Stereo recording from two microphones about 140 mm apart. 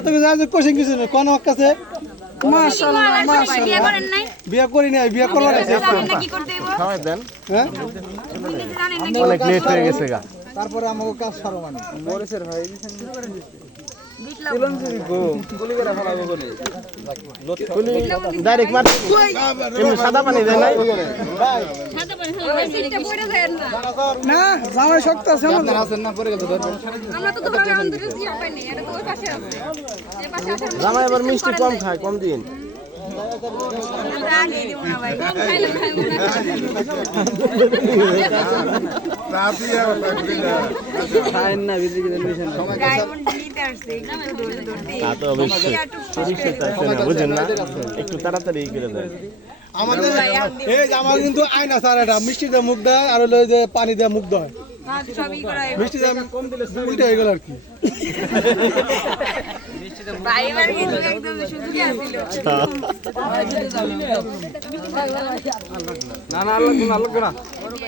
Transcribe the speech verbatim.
coaching কিছু নেই কোন কাছে মাশাআল্লাহ মাশাআল্লাহ বিয়ে করেন নাই বিয়ে করি নাই বিয়ে করবার আছে কি করতে হইব সময় দেন হ্যাঁ অনেক লেট হয়ে গেছে গা তারপরে আমাকে কাজ ছাড়ো মানে মরিসের ভাই দিলাম দিলাম গো গুলি করে ফলাবো বলে গুলি ডাইরেক্ট মার এমনি সাদা পানি দেয় নাই ভাই সাদা পানি ওই সিটটা পড়ে যায় না না জামাই শক্ত আছে আমাদের আছেন না পড়ে গেছে ধরবেন আমরা তো ধরে অন্তরে জিয়া পাই নাই এটা তো ওই পাশে আছে এই পাশে আছে জামাই আবার মিষ্টি কম খায় কম দিন আগে দিও না ভাই কম খাইলে খাইবো না রাতিয়া খায় না বিজি কি নিছেন ডায়মন্ড নিতে আসছে একটু দৌড় দৌড়তে তা তো অবশ্যই পরীক্ষা চাইছে না বুঝেন না একটু তাড়াতাড়ি করে দেন আমাদের এই জামা কিন্তু আয়না স্যার এটা মিষ্টি দিয়ে মুখ দেয় আর লই যে পানি দিয়ে মুখ দেয় না সবই করায় মিষ্টি দিয়ে কম দিলে উল্টো হয়ে গেল আর কি মিষ্টি দিয়ে ড্রাইভার কিন্তু একদম সুযোগ আছিল না না আল্লাহ কোন আল্লাহ কোন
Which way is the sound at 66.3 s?
40° left (ahead or behind).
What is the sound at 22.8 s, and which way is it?
Speech, 30° left (ahead or behind).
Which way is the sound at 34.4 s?
20° left (ahead or behind).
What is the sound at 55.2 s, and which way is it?
A woman's voice, 20° left (ahead or behind).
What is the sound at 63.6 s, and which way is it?
Speech, 30° left (ahead or behind).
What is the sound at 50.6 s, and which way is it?
A man's voice, 65° left (ahead or behind).